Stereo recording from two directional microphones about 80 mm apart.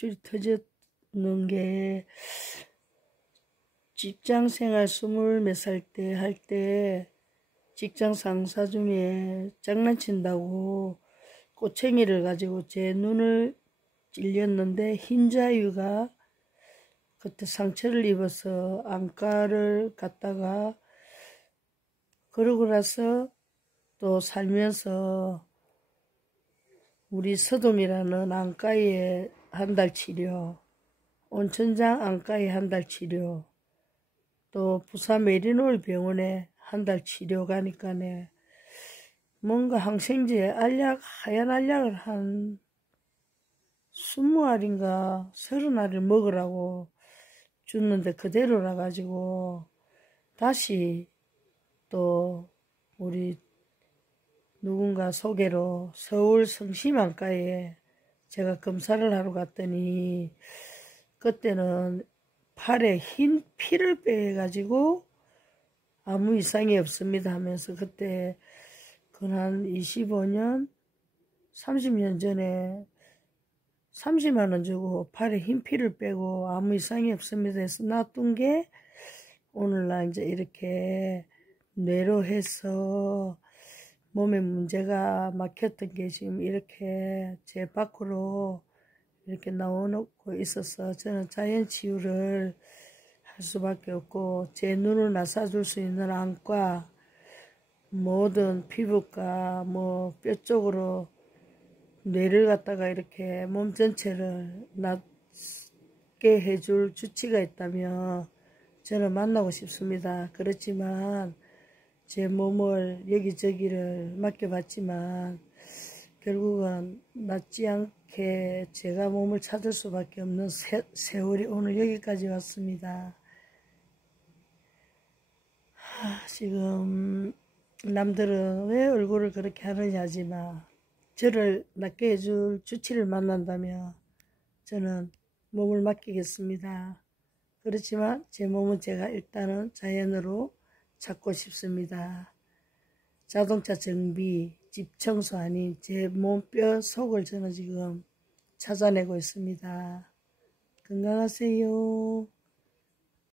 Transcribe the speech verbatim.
터졌는 게 직장생활 스물 몇 살 때 할 때 직장 상사 중에 장난친다고 꼬챙이를 가지고 제 눈을 찔렸는데 흰자위가 그때 상처를 입어서 안과를 갔다가 그러고 나서 또 살면서 우리 서동이라는 안과에 한 달 치료, 온천장 안과에 한 달 치료, 또 부산 메리노을 병원에 한 달 치료 가니까네 뭔가 항생제 알약, 하얀 알약을 한 스무 알인가 서른 알을 먹으라고 줬는데 그대로라 가지고 다시 또 우리 누군가 소개로 서울 성심안과에 제가 검사를 하러 갔더니 그때는 팔에 흰 피를 빼가지고 아무 이상이 없습니다 하면서 그때 한 이십오 년, 삼십 년 전에 삼십만 원 주고 팔에 흰 피를 빼고 아무 이상이 없습니다 해서 놔둔 게 오늘날 이제 이렇게 뇌로 해서 몸에 문제가 막혔던 게 지금 이렇게 제 밖으로 이렇게 나오고 있어서 저는 자연치유를 할 수밖에 없고 제 눈을 나사줄 수 있는 안과, 모든 피부과, 뭐 뼈 쪽으로 뇌를 갖다가 이렇게 몸 전체를 낫게 해줄 주치가 있다면 저는 만나고 싶습니다. 그렇지만 제 몸을 여기저기를 맡겨봤지만 결국은 낫지 않게 제가 몸을 찾을 수밖에 없는 세, 세월이 오늘 여기까지 왔습니다. 하, 지금 남들은 왜 얼굴을 그렇게 하느냐 하지만 저를 낫게 해줄 주치를 만난다면 저는 몸을 맡기겠습니다. 그렇지만 제 몸은 제가 일단은 자연으로 찾고 싶습니다. 자동차 정비, 집 청소 아닌 제 몸뼈 속을 저는 지금 찾아내고 있습니다. 건강하세요.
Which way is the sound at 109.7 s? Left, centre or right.
Left.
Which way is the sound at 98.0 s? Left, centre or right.
Left.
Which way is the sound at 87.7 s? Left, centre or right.
Left.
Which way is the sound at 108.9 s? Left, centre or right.
Left.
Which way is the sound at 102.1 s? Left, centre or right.
Left.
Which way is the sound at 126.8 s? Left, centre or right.
Left.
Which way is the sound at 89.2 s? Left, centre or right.
Left.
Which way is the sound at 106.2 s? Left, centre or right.
Left.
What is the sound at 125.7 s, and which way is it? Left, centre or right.
Speech, centre.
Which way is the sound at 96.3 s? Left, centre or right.
Left.